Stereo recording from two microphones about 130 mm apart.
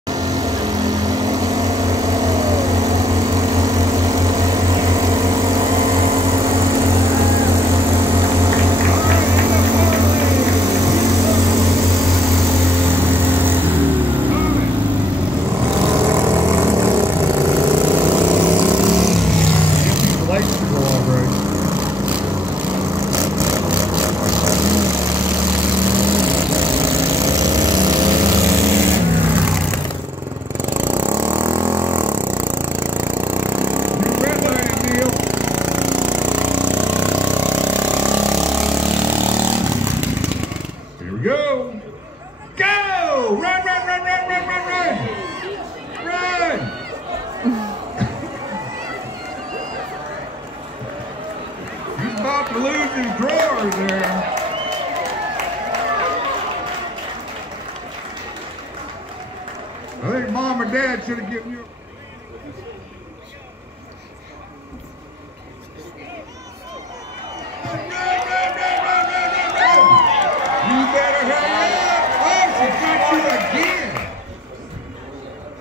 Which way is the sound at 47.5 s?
30° right (ahead or behind).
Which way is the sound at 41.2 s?
10° left (ahead or behind).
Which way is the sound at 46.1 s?
10° left (ahead or behind).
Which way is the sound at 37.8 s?
10° right (ahead or behind).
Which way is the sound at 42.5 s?
10° left (ahead or behind).